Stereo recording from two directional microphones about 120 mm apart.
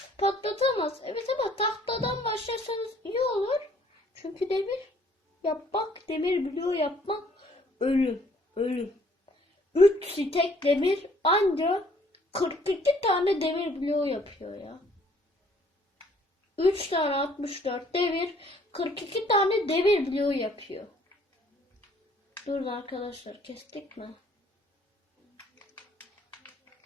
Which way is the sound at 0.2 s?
55° left (ahead or behind).